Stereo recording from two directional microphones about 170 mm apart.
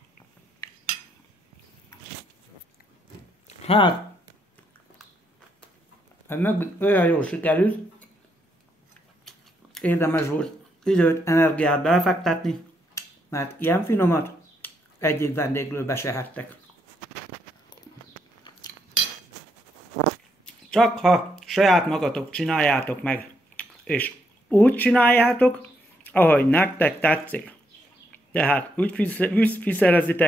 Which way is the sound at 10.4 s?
5° left (ahead or behind).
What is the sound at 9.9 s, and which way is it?
Speech, 15° left (ahead or behind).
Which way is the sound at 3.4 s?
35° left (ahead or behind).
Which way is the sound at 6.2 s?
15° left (ahead or behind).